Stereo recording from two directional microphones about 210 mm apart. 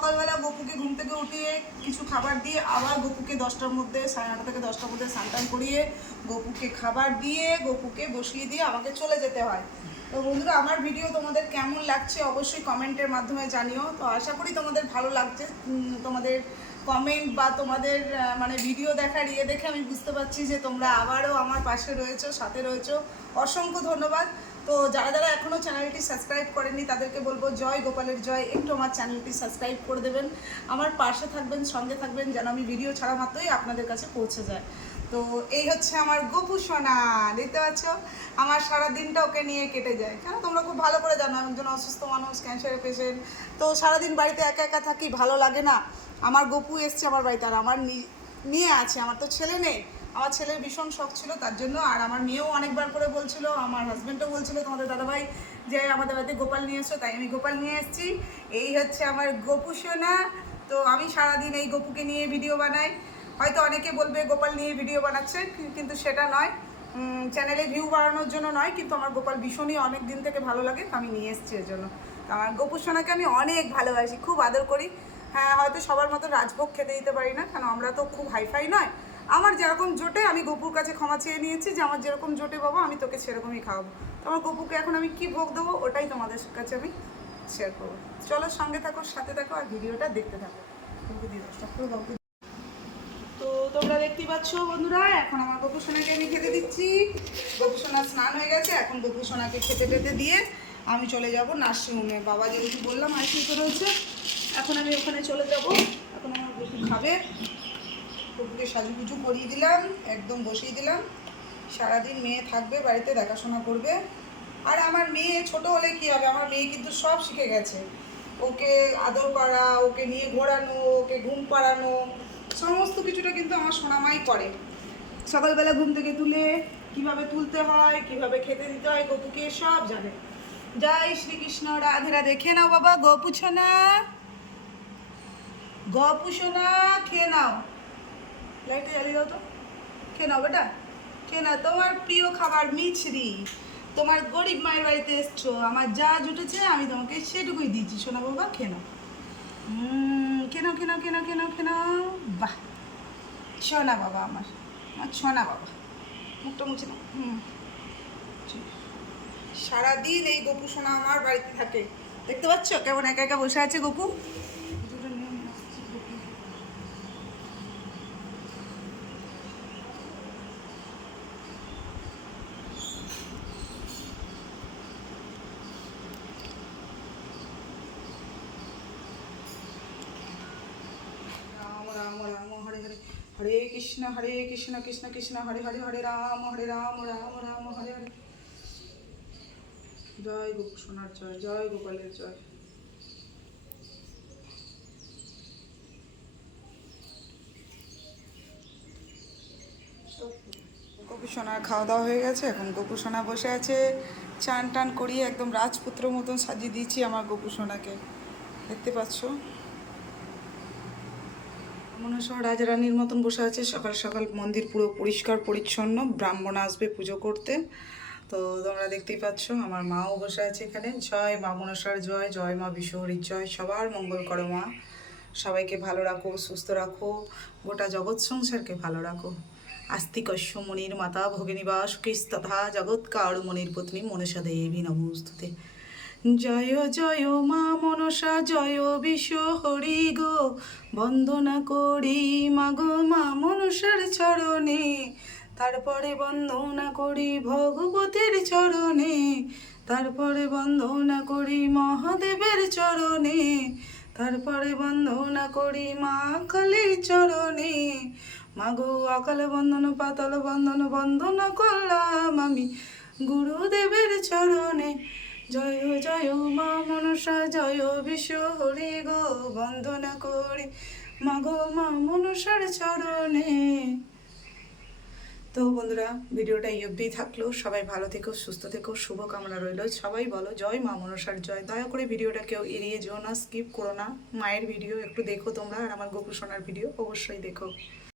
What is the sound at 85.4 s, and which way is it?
A woman's voice, 10° left (ahead or behind).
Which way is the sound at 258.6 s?
5° left (ahead or behind).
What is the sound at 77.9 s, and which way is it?
A woman's voice, 10° left (ahead or behind).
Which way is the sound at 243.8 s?
5° left (ahead or behind).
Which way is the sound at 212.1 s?
5° left (ahead or behind).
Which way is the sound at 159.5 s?
40° left (ahead or behind).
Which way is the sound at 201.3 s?
Centre (ahead or behind).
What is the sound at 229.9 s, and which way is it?
Speech, 5° left (ahead or behind).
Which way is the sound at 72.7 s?
10° left (ahead or behind).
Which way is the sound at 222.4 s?
5° left (ahead or behind).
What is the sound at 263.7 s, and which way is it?
Speech, centre (ahead or behind).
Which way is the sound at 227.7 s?
5° left (ahead or behind).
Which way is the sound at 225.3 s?
Centre (ahead or behind).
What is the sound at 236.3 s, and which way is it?
Speech, 5° left (ahead or behind).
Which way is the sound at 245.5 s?
5° left (ahead or behind).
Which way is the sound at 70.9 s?
10° left (ahead or behind).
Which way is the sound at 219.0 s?
5° left (ahead or behind).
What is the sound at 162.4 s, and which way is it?
A woman's voice, 25° left (ahead or behind).